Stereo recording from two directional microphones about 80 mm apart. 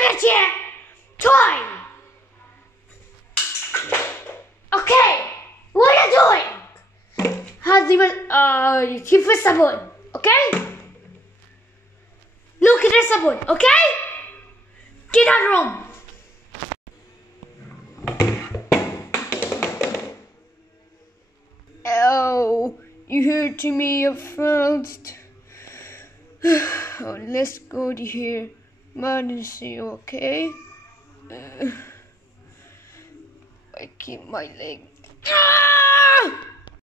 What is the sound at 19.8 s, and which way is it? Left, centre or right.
Tap, left.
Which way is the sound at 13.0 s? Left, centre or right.
Left.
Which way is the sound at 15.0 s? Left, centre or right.
Centre.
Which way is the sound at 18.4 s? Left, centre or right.
Left.